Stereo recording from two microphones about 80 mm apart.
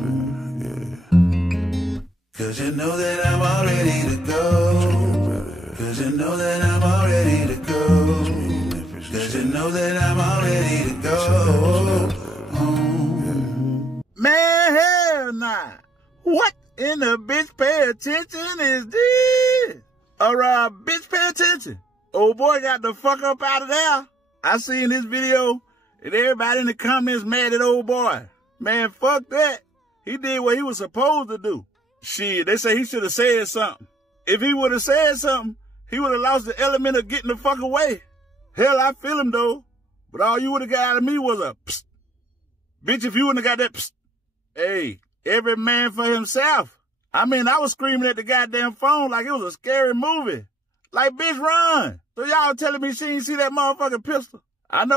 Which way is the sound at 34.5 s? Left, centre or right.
Left.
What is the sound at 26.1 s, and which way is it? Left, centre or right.
A man's voice, left.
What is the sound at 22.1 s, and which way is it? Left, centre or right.
A man's voice, left.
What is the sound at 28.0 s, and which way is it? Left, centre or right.
A man's voice, left.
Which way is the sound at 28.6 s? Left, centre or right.
Left.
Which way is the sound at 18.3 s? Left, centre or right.
Left.